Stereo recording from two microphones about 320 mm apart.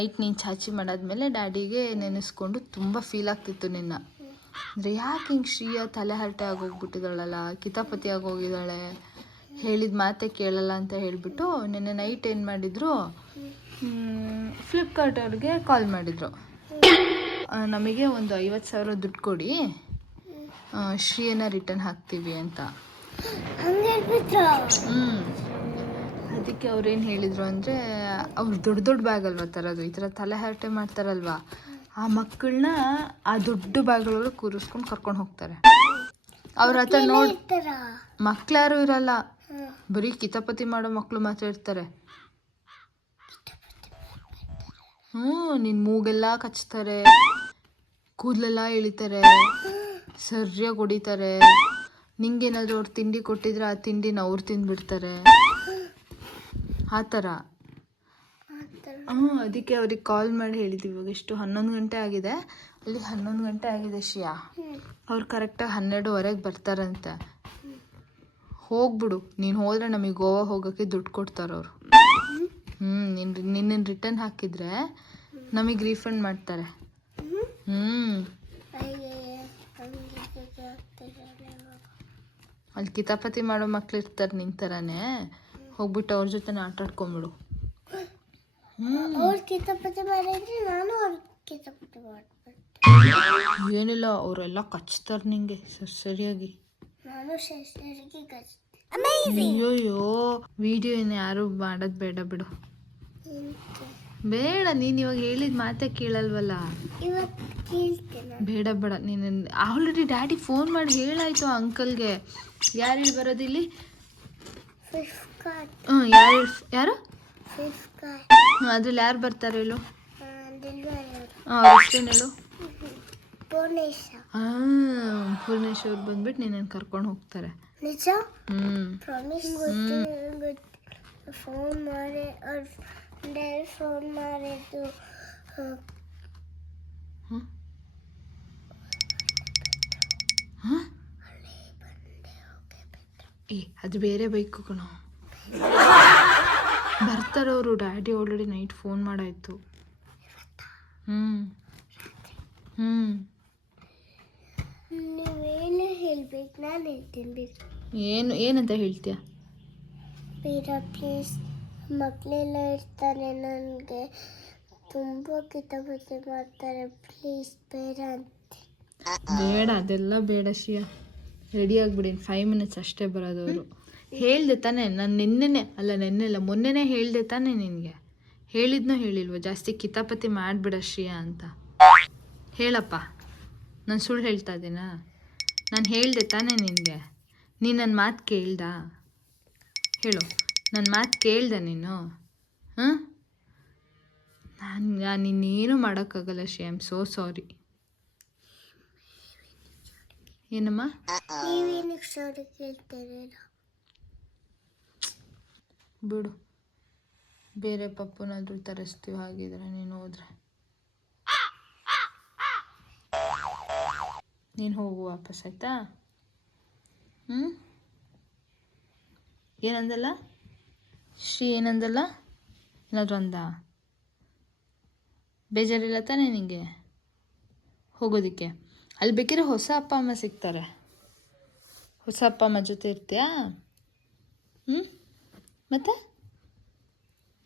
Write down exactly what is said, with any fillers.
Night ನೀನು ಚಾಚಿ ಮಾಡಾದ್ಮೇಲೆ ಡ್ಯಾಡಿಗೆ ನೆನೆಸ್ಕೊಂಡು ತುಂಬ ಫೀಲ್ ಆಗ್ತಿತ್ತು ನಿನ್ನ. ಅಂದರೆ ಯಾಕೆ ಹಿಂಗೆ ಶ್ರೀಯ ತಲೆ ಹರಟೆ ಆಗೋಗ್ಬಿಟ್ಟಿದ್ದಾಳಲ್ಲ, ಕಿತಾಪತಿ ಆಗೋಗಿದ್ದಾಳೆ, ಹೇಳಿದ ಮಾತೆ ಕೇಳಲ್ಲ ಅಂತ ಹೇಳಿಬಿಟ್ಟು ನಿನ್ನೆ ನೈಟ್ ಏನು ಮಾಡಿದರು, ಫ್ಲಿಪ್ಕಾರ್ಟ್ ಅವ್ರಿಗೆ ಕಾಲ್ ಮಾಡಿದರು. ನಮಗೆ ಒಂದು ಐವತ್ತು ಸಾವಿರ ದುಡ್ಡು ಕೊಡಿ, ಶ್ರೀಯನ್ನ ರಿಟರ್ನ್ ಹಾಕ್ತೀವಿ ಅಂತ. ಹ್ಞೂ ಅದಕ್ಕೆ ಅವ್ರೇನು ಹೇಳಿದರು ಅಂದರೆ, ಅವ್ರು ದೊಡ್ಡ ದೊಡ್ಡ ಬ್ಯಾಗ್ ಅಲ್ವ ತರೋದು, ಈ ಥರ ತಲೆ ಹರಟೆ ಮಾಡ್ತಾರಲ್ವ, ಆ ಮಕ್ಕಳನ್ನ ಆ ದೊಡ್ಡ ಬ್ಯಾಗ್ಗಳೊಳಗೆ ಕೂರಿಸ್ಕೊಂಡು ಕರ್ಕೊಂಡು ಹೋಗ್ತಾರೆ. ಅವ್ರ ಹತ್ರ ನೋಡಿ ಮಕ್ಳ್ಯಾರು ಇರಲ್ಲ, ಬರೀ ಕಿತಾಪತಿ ಮಾಡೋ ಮಕ್ಕಳು ಮಾತ್ರ ಇರ್ತಾರೆ. ಹ್ಞೂ ನಿನ್ನ ಮೂಗೆಲ್ಲ ಕಚ್ತಾರೆ, ಕೂದಲೆಲ್ಲ ಎಳಿತಾರೆ, ಸರಿಯಾಗಿ ಹೊಡಿತಾರೆ. ನಿಂಗೇನಾದರೂ ಅವ್ರು ತಿಂಡಿ ಕೊಟ್ಟಿದ್ರೆ ಆ ತಿಂಡಿನ ಅವ್ರು ತಿಂದುಬಿಡ್ತಾರೆ, ಆ ಥರ. ಹ್ಞೂ ಅದಕ್ಕೆ ಅವ್ರಿಗೆ ಕಾಲ್ ಮಾಡಿ ಹೇಳಿದ್ವಿ. ಇವಾಗ ಎಷ್ಟು ಹನ್ನೊಂದು ಗಂಟೆ ಆಗಿದೆ, ಅಲ್ಲಿ ಹನ್ನೊಂದು ಗಂಟೆ ಆಗಿದೆ ಶ್ರೇಯಾ. ಅವ್ರು ಕರೆಕ್ಟಾಗಿ ಹನ್ನೆರಡುವರೆಗೆ ಬರ್ತಾರಂತೆ. ಹೋಗ್ಬಿಡು, ನೀನು ಹೋದರೆ ನಮಗೆ ಗೋವಾ ಹೋಗೋಕ್ಕೆ ದುಡ್ಡು ಕೊಡ್ತಾರೆ ಅವರು. ಹ್ಞೂ ನಿನ್ನ ನಿನ್ನ ರಿಟರ್ನ್ ಹಾಕಿದರೆ ನಮಗೆ ರೀಫಂಡ್ ಮಾಡ್ತಾರೆ. ಹ್ಞೂ ಅಲ್ಲಿ ಕಿತಾಪತಿ ಮಾಡೋ ಮಕ್ಳು ಇರ್ತಾರೆ ನಿನ್ನ ಥರನೇ, ಹೋಗ್ಬಿಟ್ಟು ಅವ್ರ ಜೊತೆ ಆಟ ಆಡ್ಕೊಂಬಿಡು. ಏನಿಲ್ಲ, ಅವರೆಲ್ಲ ಕಚ್ತಾರೆ ನಿಂಗೆ ಸರಿಯಾಗಿ. ಅಯ್ಯೋಯ್ಯೋ ವಿಡಿಯೋ ಏನು ಯಾರು ಮಾಡೋದು ಬೇಡ ಬಿಡು, ಬೇಡ. ನೀನು ಇವಾಗ ಹೇಳಿದ ಮಾತೇ ಕೇಳಲ್ವಲ್ಲ, ಬೇಡ ಬೇಡ. ನೀನು ಆಲ್ರೆಡಿ ಡ್ಯಾಡಿ ಫೋನ್ ಮಾಡಿ ಹೇಳಾಯ್ತು ಅಂಕಲ್ಗೆ. ಯಾರು ಹೇಳಿ ಬರೋದಿಲ್ಲಿ? ಹ್ಞೂ ಯಾರು ಯಾರು ಹ್ಞೂ ಅದ್ರಲ್ಲಿ ಯಾರು ಬರ್ತಾರೆ ಹೇಳು? ಹಾಂ ಅಷ್ಟೇನು ಹೇಳು. ಹಾಂ ಪೂರ್ಣೇಶ್ ಅವ್ರು ಬಂದ್ಬಿಟ್ಟು ನೀನು ಕರ್ಕೊಂಡು ಹೋಗ್ತಾರೆ. ಹ್ಞೂ ಫೋನ್ ಮಾಡಿ ಫೋನ್ ಮಾಡಿದ್ದು ಏ ಅದು ಬೇರೆ ಬೈಕು ಕಣೋ. ಬರ್ತಾರವರು, ಡ್ಯಾಡಿ ಆಲ್ರೆಡಿ ನೈಟ್ ಫೋನ್ ಮಾಡಾಯ್ತು. ಹ್ಞೂ ಹ್ಞೂ ನೀವೇನು ಹೇಳ್ಬೇಕು, ನಾನು ಹೇಳ್ತೀನಿ. ಏನು ಏನಂತ ಹೇಳ್ತೀಯ? ಬೇಡ ಪ್ಲೀಸ್, ಮಕ್ಕಳೆಲ್ಲ ಇರ್ತಾರೆ, ನನಗೆ ತುಂಬ ಕಿತಾಪತಿ ಮಾಡ್ತಾರೆ, ಪ್ಲೀಸ್ ಬೇಡ ಅಂತ. ಬೇಡ ಅದೆಲ್ಲ ಬೇಡ ಶ್ರೇಯಾ, ರೆಡಿ ಆಗಿಬಿಡಿ. ಫೈವ್ ಮಿನಿಟ್ಸ್ ಅಷ್ಟೇ ಬರೋದು. ಅವರು ಹೇಳಿದೆ ತಾನೇ, ನಾನು ನಿನ್ನೆನೆ ಅಲ್ಲ ನೆನ್ನೆಲ್ಲ ಮೊನ್ನೆನೇ ಹೇಳಿದೆ ತಾನೇ ನಿನಗೆ. ಹೇಳಿದ್ನೋ ಹೇಳಿಲ್ವ ಜಾಸ್ತಿ ಕಿತಾಪತಿ ಮಾಡಿಬಿಡ ಶ್ರೇಯಾ ಅಂತ ಹೇಳಪ್ಪ. ನಾನು ಸುಳ್ಳು ಹೇಳ್ತಾ ಇದ್ದೀನಾ? ನಾನು ಹೇಳಿದೆ ತಾನೇ ನಿನಗೆ. ನೀನು ನನ್ನ ಮಾತು ಕೇಳ್ದ? ಹೇಳು, ನನ್ನ ಮಾತು ಕೇಳ್ದೆ ನೀನು? ಹಾಂ ನಾನು ನಾನು ಇನ್ನೇನು ಮಾಡೋಕ್ಕಾಗಲ್ಲ Shreya, I am so sorry. ಏನಮ್ಮ ಬಿಡು, ಬೇರೆ ಪಪ್ಪನಾದ್ರೂ ತರಿಸ್ತೀವಿ ಹಾಗಿದ್ರೆ. ನೀನು ಹೋದ್ರೆ ನೀನು ಹೋಗು ವಾಪಸ್, ಆಯ್ತಾ? ಹ್ಞೂ ಏನಂದಲ್ಲ ಶ್ರೀ? ಏನಂದಲ್ಲ? ಏನಾದರೂ ಅಂದ? ಬೇಜಾರಿಲ್ಲ ತಾನೇ ನಿನಗೆ ಹೋಗೋದಕ್ಕೆ? ಅಲ್ಲಿ ಬೇಕಿದ್ರೆ ಹೊಸ ಅಪ್ಪ ಅಮ್ಮ ಸಿಗ್ತಾರೆ, ಹೊಸ ಅಪ್ಪ ಅಮ್ಮ ಜೊತೆ ಇರ್ತೀಯಾ? ಹ್ಞೂ ಮತ್ತೆ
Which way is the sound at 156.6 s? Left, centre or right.
Left.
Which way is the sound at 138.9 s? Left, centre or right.
Centre.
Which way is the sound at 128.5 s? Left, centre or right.
Centre.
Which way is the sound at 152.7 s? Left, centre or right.
Centre.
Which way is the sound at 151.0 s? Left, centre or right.
Centre.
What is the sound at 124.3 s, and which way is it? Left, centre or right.
Speech, centre.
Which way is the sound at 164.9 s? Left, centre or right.
Centre.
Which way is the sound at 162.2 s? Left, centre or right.
Left.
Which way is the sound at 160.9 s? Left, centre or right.
Centre.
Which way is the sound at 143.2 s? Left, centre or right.
Centre.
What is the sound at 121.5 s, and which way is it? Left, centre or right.
Speech, centre.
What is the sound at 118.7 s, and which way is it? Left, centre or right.
Speech, centre.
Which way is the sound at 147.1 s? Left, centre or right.
Centre.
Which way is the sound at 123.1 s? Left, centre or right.
Left.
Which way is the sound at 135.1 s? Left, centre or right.
Right.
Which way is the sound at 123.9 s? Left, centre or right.
Left.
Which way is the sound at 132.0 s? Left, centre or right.
Centre.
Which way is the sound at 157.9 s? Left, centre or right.
Centre.